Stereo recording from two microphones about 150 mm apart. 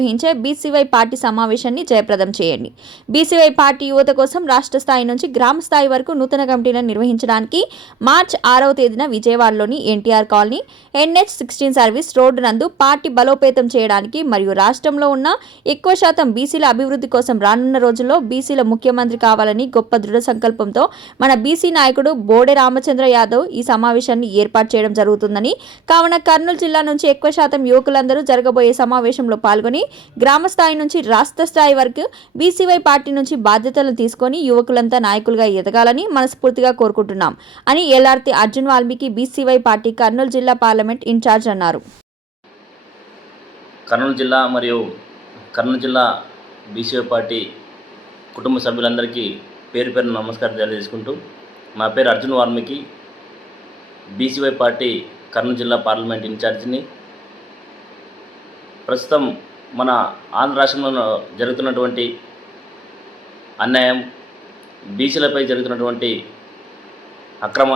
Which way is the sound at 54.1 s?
5° right (ahead or behind).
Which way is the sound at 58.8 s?
10° right (ahead or behind).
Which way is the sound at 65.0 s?
5° right (ahead or behind).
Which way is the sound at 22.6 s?
30° right (ahead or behind).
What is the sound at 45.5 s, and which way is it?
A man's voice, 5° right (ahead or behind).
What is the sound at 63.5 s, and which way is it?
A man's voice, 5° right (ahead or behind).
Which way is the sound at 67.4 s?
5° right (ahead or behind).